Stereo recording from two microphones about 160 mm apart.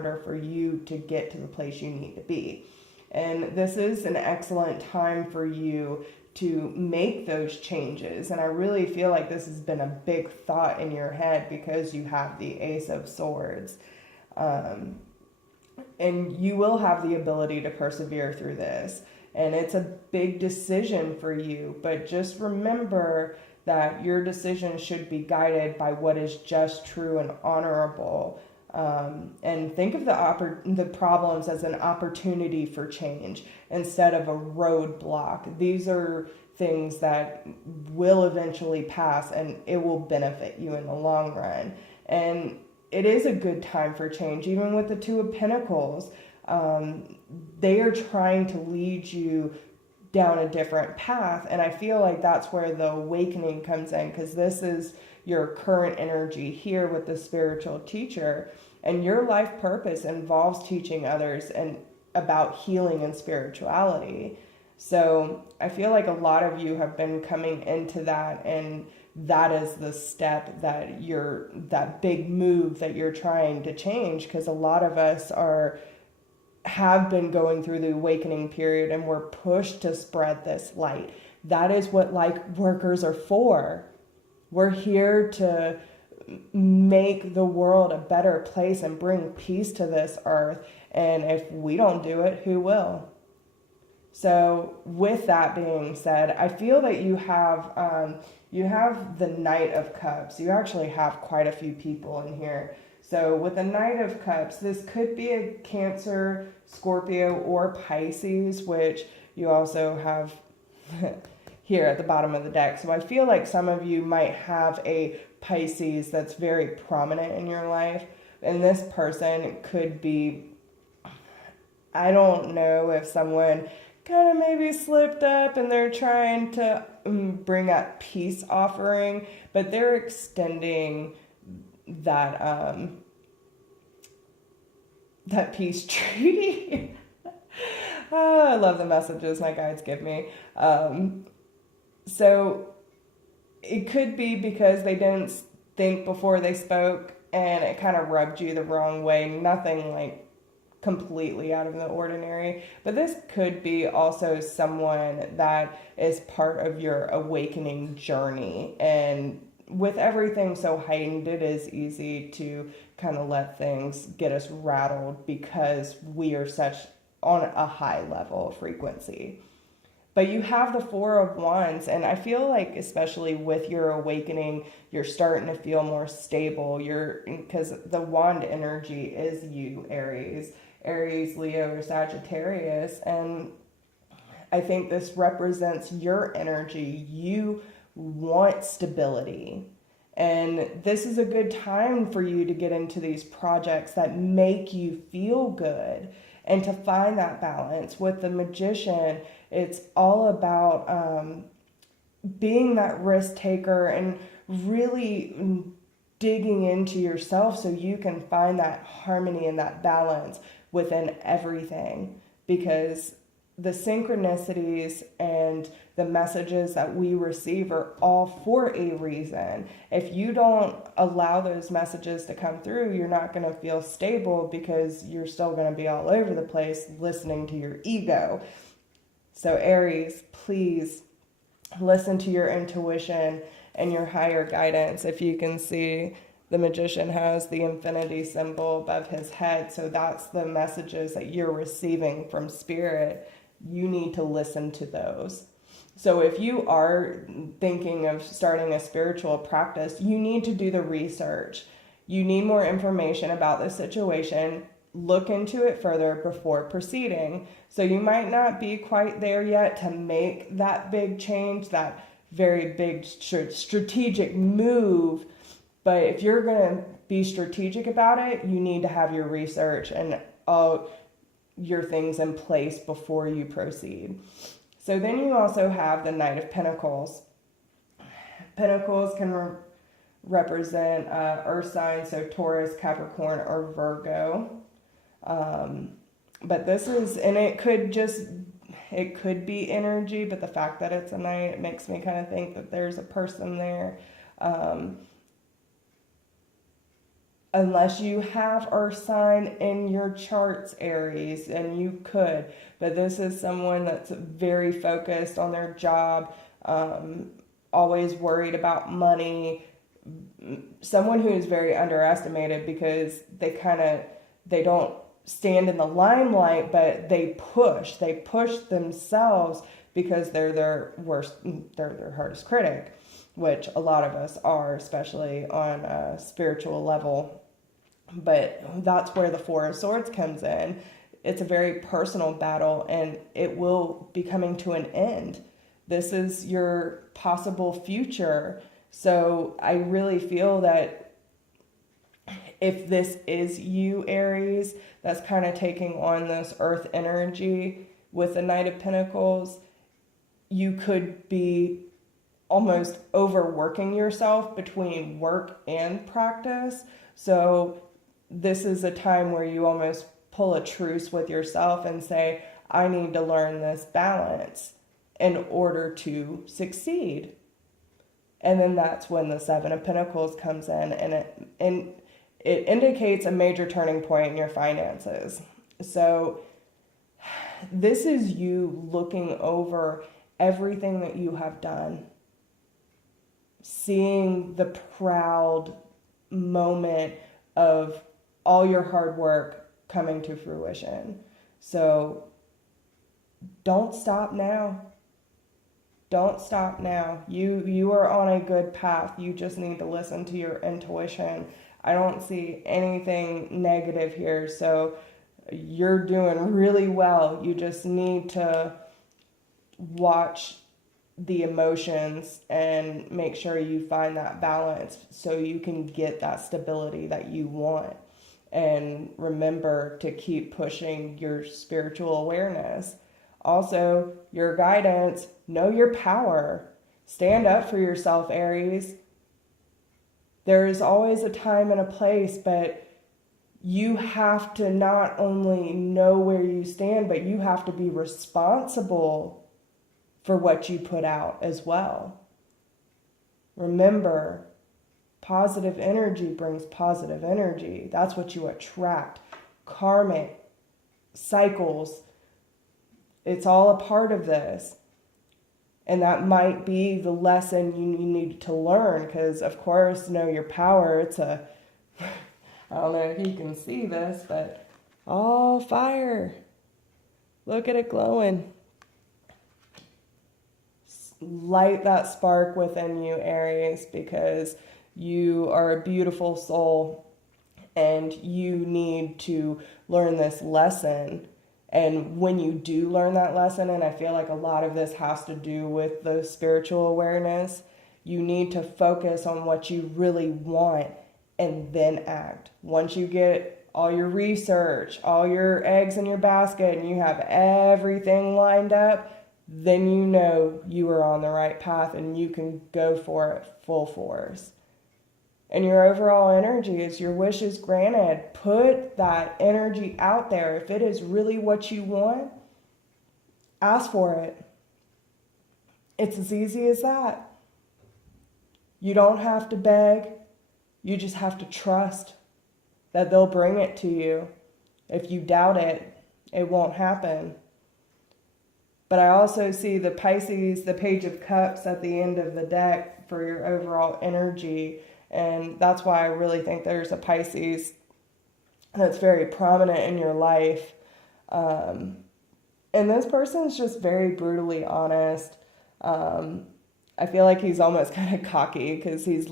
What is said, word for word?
for you to get to the place you need to be. And this is an excellent time for you to make those changes. And I really feel like this has been a big thought in your head because you have the Ace of Swords. Um, and you will have the ability to persevere through this. And it's a big decision for you, but just remember that your decision should be guided by what is just, true, and honorable. Um, and think of the oppor- the problems as an opportunity for change instead of a roadblock. These are things that will eventually pass, and it will benefit you in the long run. And it is a good time for change, even with the Two of Pentacles. Um, they are trying to lead you down a different path. And I feel like that's where the awakening comes in, because this is your current energy here with the spiritual teacher. And your life purpose involves teaching others and about healing and spirituality. So I feel like a lot of you have been coming into that, and that is the step that you're, that big move that you're trying to change, because a lot of us are have been going through the awakening period and we're pushed to spread this light. That is what light workers are for. We're here to make the world a better place and bring peace to this earth. And if we don't do it, who will? So with that being said, I feel that you have um, you have the Knight of Cups. You actually have quite a few people in here. So with the Knight of Cups, this could be a Cancer, Scorpio, or Pisces, which you also have here at the bottom of the deck. So I feel like some of you might have a Pisces that's very prominent in your life. And this person could be, I don't know if someone kind of maybe slipped up and they're trying to bring a peace offering, but they're extending that um that peace treaty. Oh, I love the messages my guides give me. Um so it could be because they didn't think before they spoke and it kind of rubbed you the wrong way. Nothing like completely out of the ordinary, but this could be also someone that is part of your awakening journey. And with everything so heightened, it is easy to kind of let things get us rattled because we are such on a high level of frequency. But you have the Four of Wands, and I feel like especially with your awakening, you're starting to feel more stable. You're because the wand energy is you, Aries, Aries, Leo, or Sagittarius, and I think this represents your energy. You want stability. And this is a good time for you to get into these projects that make you feel good and to find that balance. With the Magician, it's all about um, being that risk taker and really digging into yourself so you can find that harmony and that balance within everything. Because the synchronicities and the messages that we receive are all for a reason. If you don't allow those messages to come through, you're not going to feel stable because you're still going to be all over the place listening to your ego. So Aries, please listen to your intuition and your higher guidance. If you can see, the Magician has the infinity symbol above his head. So that's the messages that you're receiving from Spirit. You need to listen to those. So if you are thinking of starting a spiritual practice, you need to do the research. You need more information about the situation. Look into it further before proceeding. So you might not be quite there yet to make that big change, that very big strategic move. But if you're going to be strategic about it, you need to have your research and all your things in place before you proceed. So then you also have the Knight of Pentacles. Pentacles can re- represent uh, earth signs, so Taurus, Capricorn, or Virgo. Um, but this is, and it could just, it could be energy, but the fact that it's a knight makes me kind of think that there's a person there. Um, unless you have earth sign in your charts, Aries, and you could, but this is someone that's very focused on their job, um, always worried about money, someone who is very underestimated because they kind of, they don't stand in the limelight, but they push, they push themselves because they're their worst, they're their hardest critic, which a lot of us are, especially on a spiritual level. But that's where the Four of Swords comes in. It's a very personal battle, and it will be coming to an end. This is your possible future. So I really feel that if this is you, Aries, that's kind of taking on this earth energy with the Knight of Pentacles, you could be almost overworking yourself between work and practice. So this is a time where you almost pull a truce with yourself and say, I need to learn this balance in order to succeed. And then that's when the Seven of Pentacles comes in, and it, and it indicates a major turning point in your finances. So this is you looking over everything that you have done, seeing the proud moment of all your hard work coming to fruition. So don't stop now. Don't stop now. You you are on a good path. You just need to listen to your intuition. I don't see anything negative here. So you're doing really well. You just need to watch the emotions and make sure you find that balance so you can get that stability that you want. And remember to keep pushing your spiritual awareness. Also, your guidance, know your power. Stand up for yourself, Aries. There is always a time and a place, but you have to not only know where you stand, but you have to be responsible for what you put out as well. Remember, positive energy brings positive energy. That's what you attract. Karmic cycles, it's all a part of this. And that might be the lesson you need to learn, because, of course, know your power. It's a, I don't know if you can see this, but all fire. Look at it glowing. Light that spark within you, Aries, because you are a beautiful soul and you need to learn this lesson. And when you do learn that lesson, and I feel like a lot of this has to do with the spiritual awareness, you need to focus on what you really want and then act. Once you get all your research, all your eggs in your basket, and you have everything lined up, then you know you are on the right path and you can go for it full force. And your overall energy is your wish is granted. Put that energy out there. If it is really what you want, ask for it. It's as easy as that. You don't have to beg. You just have to trust that they'll bring it to you. If you doubt it, it won't happen. But I also see the Pisces, the Page of Cups at the end of the deck for your overall energy. And that's why I really think there's a Pisces that's very prominent in your life. Um, and this person's just very brutally honest. Um, I feel like he's almost kind of cocky because he's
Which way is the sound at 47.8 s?
45° left (ahead or behind).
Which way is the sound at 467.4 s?
40° left (ahead or behind).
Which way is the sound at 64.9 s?
45° left (ahead or behind).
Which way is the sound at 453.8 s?
45° left (ahead or behind).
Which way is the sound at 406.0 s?
45° left (ahead or behind).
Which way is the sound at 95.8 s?
45° left (ahead or behind).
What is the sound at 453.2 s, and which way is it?
Speech, 45° left (ahead or behind).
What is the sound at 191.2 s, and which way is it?
Speech, 45° left (ahead or behind).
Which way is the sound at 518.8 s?
45° left (ahead or behind).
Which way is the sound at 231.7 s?
40° left (ahead or behind).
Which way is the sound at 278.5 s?
45° left (ahead or behind).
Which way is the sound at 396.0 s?
40° left (ahead or behind).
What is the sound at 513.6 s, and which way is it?
Speech, 50° left (ahead or behind).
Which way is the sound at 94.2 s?
45° left (ahead or behind).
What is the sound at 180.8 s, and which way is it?
Speech, 50° left (ahead or behind).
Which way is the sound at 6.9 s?
50° left (ahead or behind).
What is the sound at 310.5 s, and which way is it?
Speech, 45° left (ahead or behind).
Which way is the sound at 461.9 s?
45° left (ahead or behind).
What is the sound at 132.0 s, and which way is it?
Speech, 50° left (ahead or behind).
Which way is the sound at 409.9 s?
45° left (ahead or behind).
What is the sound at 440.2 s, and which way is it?
Speech, 45° left (ahead or behind).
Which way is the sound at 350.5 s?
45° left (ahead or behind).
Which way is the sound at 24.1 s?
45° left (ahead or behind).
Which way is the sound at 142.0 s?
45° left (ahead or behind).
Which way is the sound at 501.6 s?
45° left (ahead or behind).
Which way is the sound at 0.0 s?
45° left (ahead or behind).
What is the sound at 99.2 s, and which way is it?
Speech, 45° left (ahead or behind).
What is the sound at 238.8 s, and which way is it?
Speech, 45° left (ahead or behind).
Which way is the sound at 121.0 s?
40° left (ahead or behind).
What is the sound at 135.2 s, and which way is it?
Speech, 45° left (ahead or behind).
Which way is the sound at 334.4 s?
45° left (ahead or behind).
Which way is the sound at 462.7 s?
25° left (ahead or behind).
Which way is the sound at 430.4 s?
40° left (ahead or behind).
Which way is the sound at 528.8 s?
45° left (ahead or behind).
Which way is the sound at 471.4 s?
45° left (ahead or behind).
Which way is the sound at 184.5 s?
50° left (ahead or behind).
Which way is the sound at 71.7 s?
45° left (ahead or behind).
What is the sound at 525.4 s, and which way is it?
A woman's voice, 45° left (ahead or behind).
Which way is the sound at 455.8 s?
45° left (ahead or behind).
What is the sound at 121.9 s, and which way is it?
Speech, 50° left (ahead or behind).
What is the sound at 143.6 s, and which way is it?
Speech, 45° left (ahead or behind).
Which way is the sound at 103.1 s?
45° left (ahead or behind).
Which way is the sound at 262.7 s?
45° left (ahead or behind).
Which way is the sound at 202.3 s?
45° left (ahead or behind).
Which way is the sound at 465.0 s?
40° left (ahead or behind).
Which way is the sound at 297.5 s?
45° left (ahead or behind).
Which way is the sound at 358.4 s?
50° left (ahead or behind).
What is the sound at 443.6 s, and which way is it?
Speech, 45° left (ahead or behind).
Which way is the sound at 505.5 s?
45° left (ahead or behind).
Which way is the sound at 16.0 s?
45° left (ahead or behind).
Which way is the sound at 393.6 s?
45° left (ahead or behind).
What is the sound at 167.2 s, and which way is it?
Speech, 45° left (ahead or behind).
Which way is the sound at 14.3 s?
50° left (ahead or behind).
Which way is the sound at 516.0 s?
45° left (ahead or behind).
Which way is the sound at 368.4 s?
45° left (ahead or behind).